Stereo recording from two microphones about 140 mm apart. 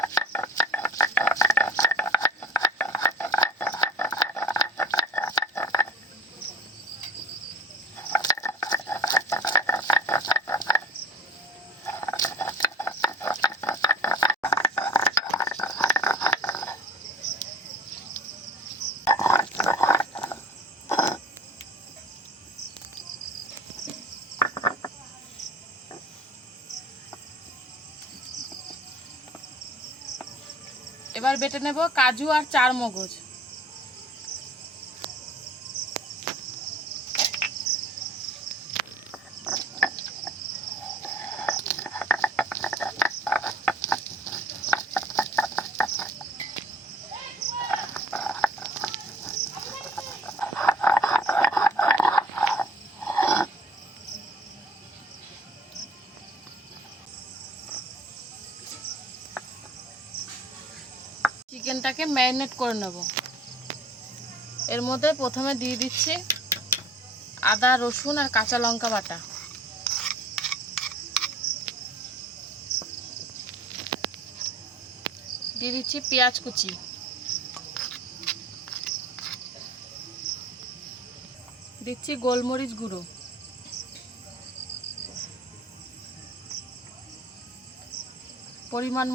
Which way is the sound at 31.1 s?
5° left (ahead or behind).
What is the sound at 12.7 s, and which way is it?
Mechanisms, 20° left (ahead or behind).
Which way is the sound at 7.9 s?
20° left (ahead or behind).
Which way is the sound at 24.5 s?
25° left (ahead or behind).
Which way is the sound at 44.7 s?
15° left (ahead or behind).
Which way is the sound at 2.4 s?
25° left (ahead or behind).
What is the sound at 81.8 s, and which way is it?
Speech, 30° left (ahead or behind).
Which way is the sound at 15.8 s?
20° left (ahead or behind).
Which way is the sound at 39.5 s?
5° left (ahead or behind).